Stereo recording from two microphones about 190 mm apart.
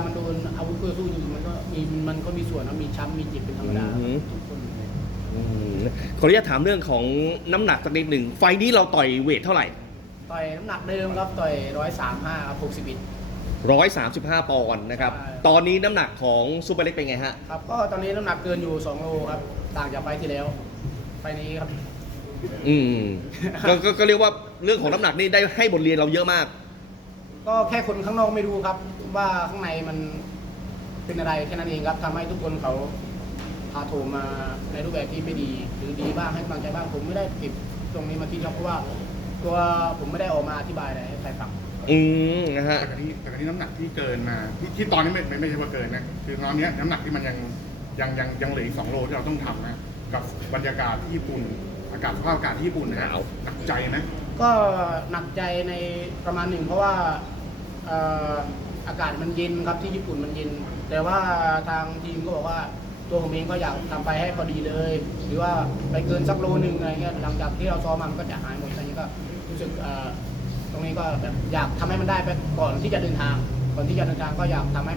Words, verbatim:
มันโดนอาวุธสู้อยู่มันก็มีมันก็มีส่วนนะมีช้ำมีเจ็บเป็นธรรมดาทุกคนขออนุญาตถามเรื่องของน้ำหนักสักนิดหนึ่งไฟนี้เราต่อยเวทเท่าไหร่ต่อยน้ำหนักเดิมครับต่อยร้อยสามห้าครับหกสิบอินร้อยสามสิบห้าปอนด์นะครับตอนนี้น้ำหนักของซูเปอร์เล็กเป็นไงฮะครับก็ตอนนี้น้ำหนักเกินอยู่สองโลครับต่างจากไฟที่แล้วไฟนี้ครับอืมก็ก็เรียกว่าเรื่องของน้ำหนักนี่ได้ให้บทเรียนเราเยอะมากก็แค่คนข้างนอกไม่รู้ครับว่าข้างในมันเป็นอะไรแค่นั้นเองครับทำให้ทุกคนเขาพาโถมมาในรูปแบบที่ไม่ดีหรือดีบ้างให้กำลังใจบ้างผมไม่ได้ติดตรงนี้มาที่ครับเพราะว่าตัวผมไม่ได้ออกมาอธิบายอะไรให้ใครฟังอืมนะฮะแต่ที่แต่ที่น้ำหนักที่เกินมาที่ที่ตอนนี้ไม่ไม่ใช่ว่าเกินนะคือตอนนี้น้ำหนักที่มันยังยังยังยังเหลืออีกสองโลที่เราต้องทำนะกับบรรยากาศที่ญี่ปุ่นอากาศสภาพอากาศที่ญี่ปุ่นหนาวหนักใจนะก็หนักใจในประมาณหนึ่งเพราะว่าอากาศมันเย็นครับที่ญี่ปุ่นมันเย็นแต่ว่าทางทีมก็บอกว่าตัวผมเองก็อยากทำไปให้พอดีเลยหรือว่าไปเกินสักโลนึงอะไรเงี้ยหลังจากที่เราซ้อมมันก็จะหายหมดอะไรนี้ก็รู้สึกตรงนี้ก็แบบอยากทำให้มันได้ไปก่อนที่จะเดินทางก่อนที่จะเดินทางก็อยากทำให้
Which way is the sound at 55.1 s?
Centre (ahead or behind).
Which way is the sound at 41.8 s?
60° left (ahead or behind).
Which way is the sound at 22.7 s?
60° left (ahead or behind).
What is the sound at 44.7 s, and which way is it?
Speech, 70° left (ahead or behind).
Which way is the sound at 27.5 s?
Centre (ahead or behind).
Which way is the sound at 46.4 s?
70° left (ahead or behind).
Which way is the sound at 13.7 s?
55° left (ahead or behind).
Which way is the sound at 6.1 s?
60° left (ahead or behind).